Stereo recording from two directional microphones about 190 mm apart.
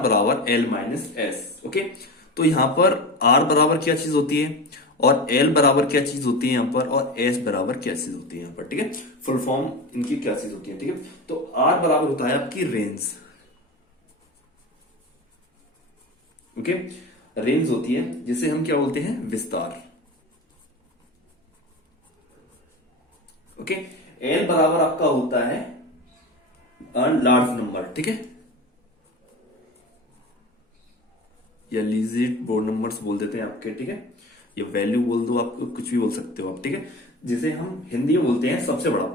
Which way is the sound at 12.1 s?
50° left (ahead or behind).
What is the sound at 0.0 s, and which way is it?
Speech, 55° left (ahead or behind).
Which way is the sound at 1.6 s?
55° left (ahead or behind).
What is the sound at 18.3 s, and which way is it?
A man's voice, 60° left (ahead or behind).